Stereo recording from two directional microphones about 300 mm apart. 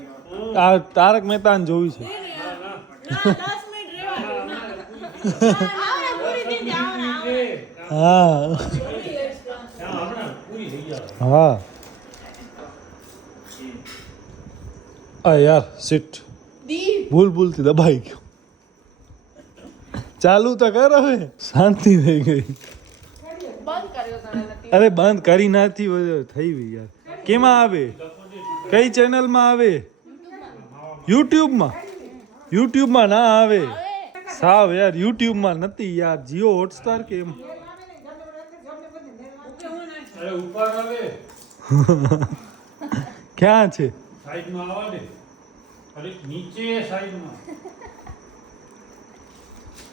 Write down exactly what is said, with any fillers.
આ તારક મહેતાને જોવી છે. હા હા આ યાર સીટ ભૂલ ભૂલથી દબાઈ ગયો. ચાલુ તો કર હવે, શાંતિ થઈ ગઈ. અરે બંધ કરી નાથી થઈ ગઈ યાર. કેમાં આવે? કઈ ચેનલમાં આવે? યુટ્યુબમાં? યુટ્યુબમાં ના આવે સાવ યાર. યુટ્યુબમાં નથી યાર. જીઓ હોટસ્ટાર કે એમ? ક્યાં છે? સાઈડમાં આવા દે. અરે નીચે સાઈડમાં.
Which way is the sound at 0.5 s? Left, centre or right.
Centre.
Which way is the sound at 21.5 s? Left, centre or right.
Centre.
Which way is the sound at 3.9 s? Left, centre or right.
Centre.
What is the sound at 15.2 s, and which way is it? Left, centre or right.
A man's voice, centre.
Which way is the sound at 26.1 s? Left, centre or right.
Right.